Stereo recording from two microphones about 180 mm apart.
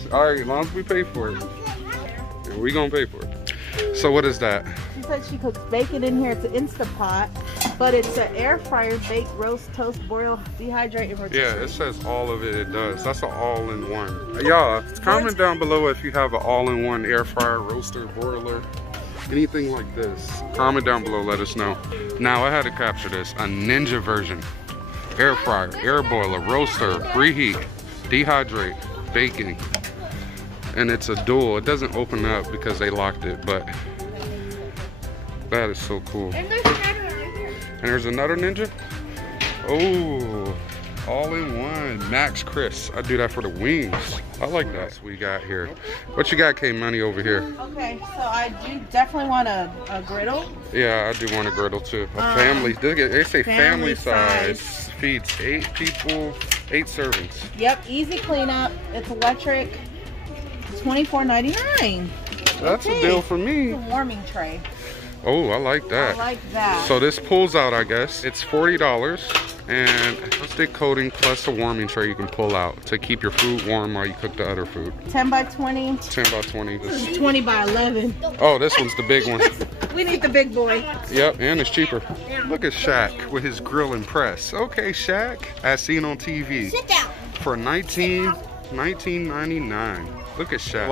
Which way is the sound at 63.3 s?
5° right (ahead or behind).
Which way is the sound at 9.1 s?
35° left (ahead or behind).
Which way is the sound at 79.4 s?
60° left (ahead or behind).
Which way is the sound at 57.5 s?
40° left (ahead or behind).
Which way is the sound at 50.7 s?
15° right (ahead or behind).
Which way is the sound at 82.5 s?
5° right (ahead or behind).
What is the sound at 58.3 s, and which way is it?
Speech, 25° left (ahead or behind).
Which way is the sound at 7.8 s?
45° left (ahead or behind).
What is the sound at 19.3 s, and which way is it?
Chopping, 45° left (ahead or behind).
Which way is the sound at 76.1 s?
20° right (ahead or behind).